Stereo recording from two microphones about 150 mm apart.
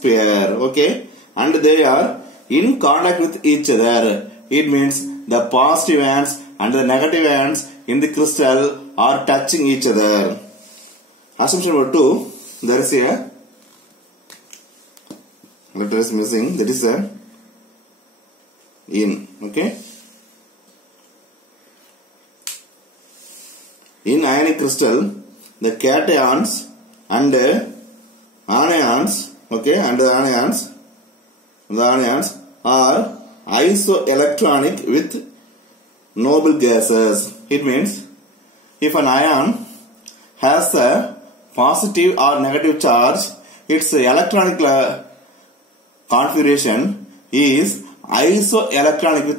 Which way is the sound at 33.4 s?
55° left (ahead or behind).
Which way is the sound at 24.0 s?
55° left (ahead or behind).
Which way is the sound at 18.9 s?
55° left (ahead or behind).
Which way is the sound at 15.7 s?
55° left (ahead or behind).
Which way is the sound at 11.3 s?
55° left (ahead or behind).